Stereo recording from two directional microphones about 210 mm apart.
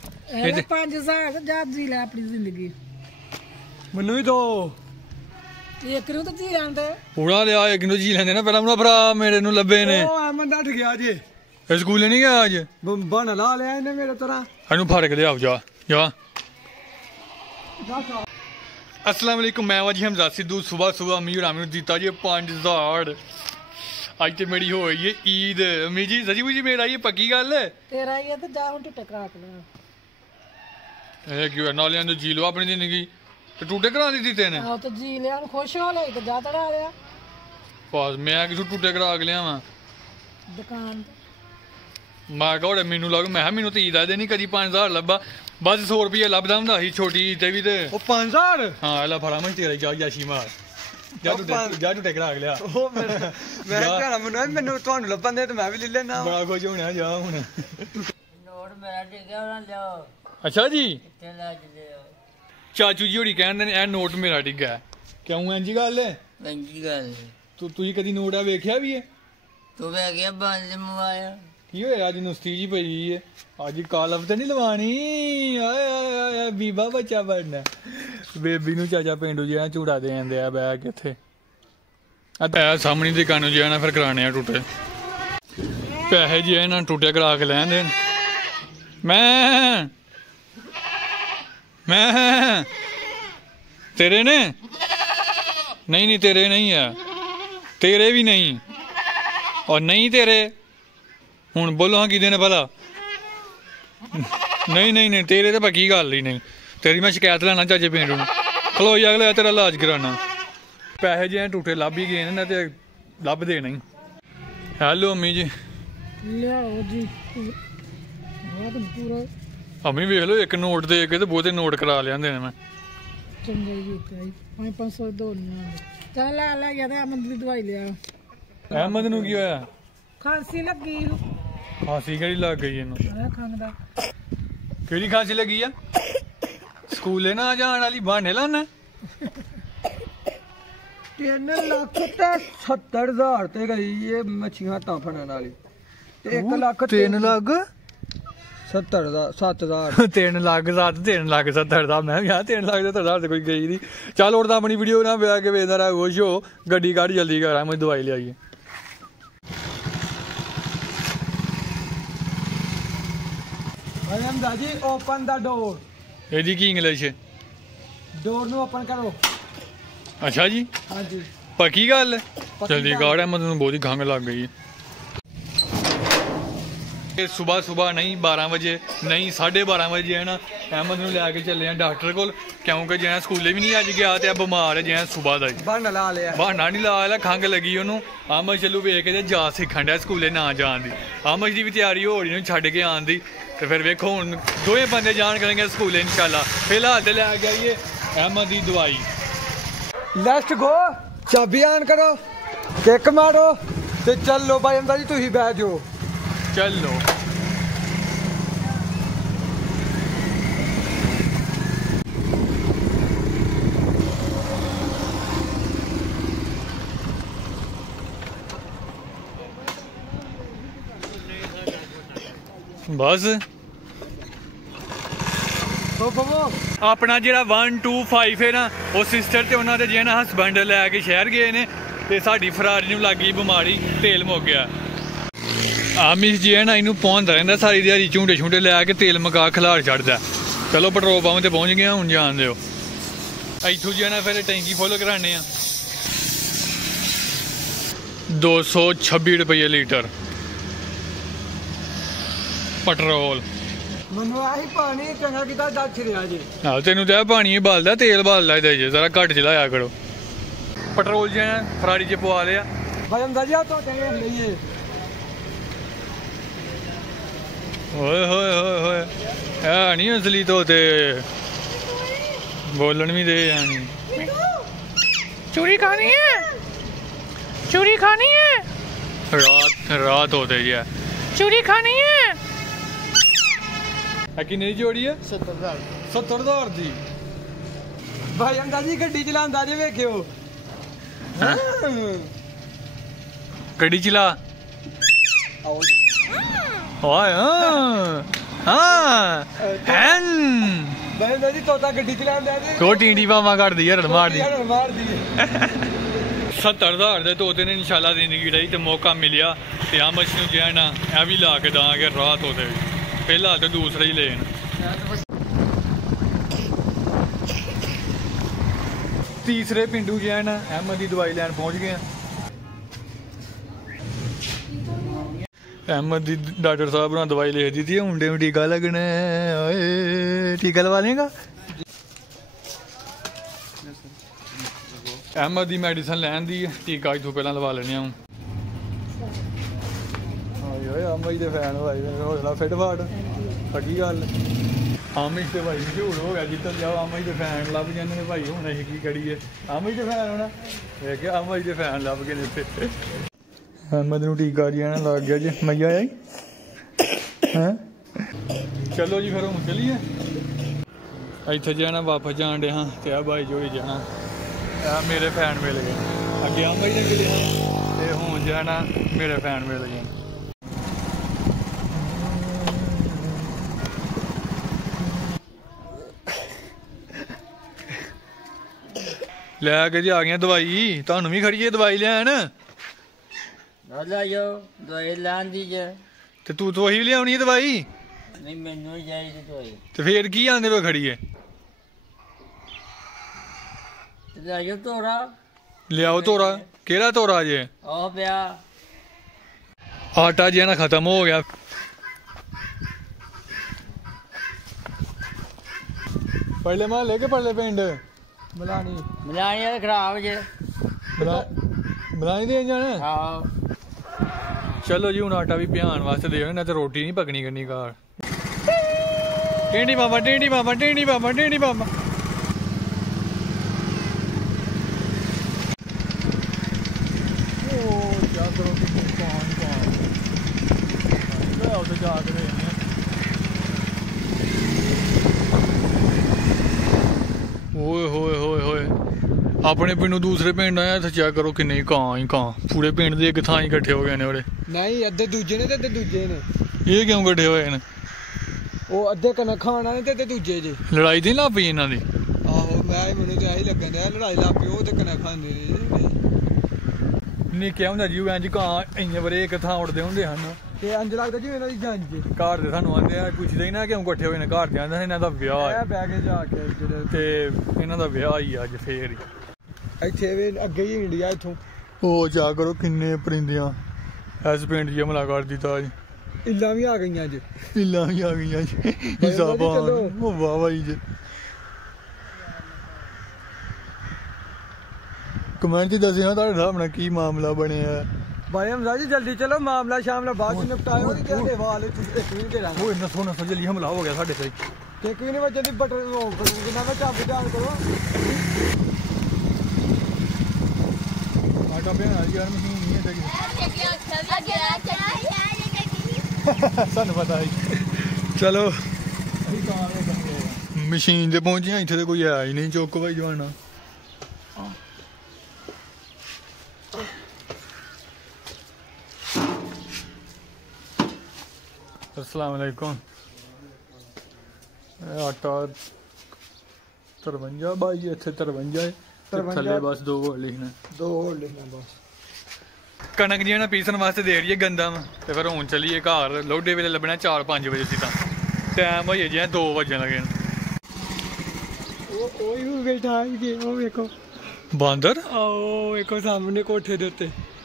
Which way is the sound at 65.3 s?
25° right (ahead or behind).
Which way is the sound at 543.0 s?
20° left (ahead or behind).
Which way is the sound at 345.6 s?
5° right (ahead or behind).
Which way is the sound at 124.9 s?
65° left (ahead or behind).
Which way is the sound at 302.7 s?
15° left (ahead or behind).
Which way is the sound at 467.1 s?
10° right (ahead or behind).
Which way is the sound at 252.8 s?
5° right (ahead or behind).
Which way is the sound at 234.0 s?
5° right (ahead or behind).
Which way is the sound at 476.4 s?
55° left (ahead or behind).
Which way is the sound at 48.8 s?
5° right (ahead or behind).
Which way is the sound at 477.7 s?
Centre (ahead or behind).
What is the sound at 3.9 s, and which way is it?
A man's voice, 5° left (ahead or behind).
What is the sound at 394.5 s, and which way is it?
Speech, 20° left (ahead or behind).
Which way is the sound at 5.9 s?
20° left (ahead or behind).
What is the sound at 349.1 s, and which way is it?
A man's voice, 5° left (ahead or behind).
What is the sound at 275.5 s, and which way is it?
Speech, 10° left (ahead or behind).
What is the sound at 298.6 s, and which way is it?
Speech, 10° left (ahead or behind).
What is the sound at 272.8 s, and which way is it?
Speech, 10° left (ahead or behind).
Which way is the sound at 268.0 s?
5° left (ahead or behind).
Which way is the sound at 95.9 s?
5° left (ahead or behind).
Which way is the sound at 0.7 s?
55° left (ahead or behind).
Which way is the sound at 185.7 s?
10° left (ahead or behind).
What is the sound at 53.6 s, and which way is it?
A man's voice, 5° left (ahead or behind).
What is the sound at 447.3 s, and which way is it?
Speech, 15° right (ahead or behind).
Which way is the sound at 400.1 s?
15° left (ahead or behind).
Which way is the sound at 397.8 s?
20° left (ahead or behind).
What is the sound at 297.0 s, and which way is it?
Speech, 10° left (ahead or behind).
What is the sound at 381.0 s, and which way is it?
Speech, centre (ahead or behind).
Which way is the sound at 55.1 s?
15° left (ahead or behind).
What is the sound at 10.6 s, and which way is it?
Speech, 60° left (ahead or behind).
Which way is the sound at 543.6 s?
5° right (ahead or behind).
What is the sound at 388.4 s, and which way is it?
Speech, 25° left (ahead or behind).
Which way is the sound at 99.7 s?
5° left (ahead or behind).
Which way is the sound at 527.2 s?
15° right (ahead or behind).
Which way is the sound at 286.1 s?
30° right (ahead or behind).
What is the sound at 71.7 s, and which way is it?
Speech, 30° right (ahead or behind).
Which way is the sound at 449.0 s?
25° left (ahead or behind).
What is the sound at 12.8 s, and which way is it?
A man's voice, 25° left (ahead or behind).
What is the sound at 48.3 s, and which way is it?
Speech, 30° left (ahead or behind).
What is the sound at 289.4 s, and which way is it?
Speech, 25° left (ahead or behind).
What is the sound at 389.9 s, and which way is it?
Speech, 5° left (ahead or behind).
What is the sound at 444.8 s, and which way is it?
Speech, 45° left (ahead or behind).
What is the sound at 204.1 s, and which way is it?
Speech, centre (ahead or behind).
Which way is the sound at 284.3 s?
Centre (ahead or behind).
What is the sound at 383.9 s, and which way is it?
Speech, 20° left (ahead or behind).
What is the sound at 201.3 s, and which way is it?
Speech, 30° right (ahead or behind).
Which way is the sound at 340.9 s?
15° right (ahead or behind).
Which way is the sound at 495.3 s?
20° left (ahead or behind).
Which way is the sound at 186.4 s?
Centre (ahead or behind).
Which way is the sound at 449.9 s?
45° left (ahead or behind).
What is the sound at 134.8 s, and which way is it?
Speech, 5° left (ahead or behind).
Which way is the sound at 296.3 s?
25° left (ahead or behind).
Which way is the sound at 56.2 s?
20° right (ahead or behind).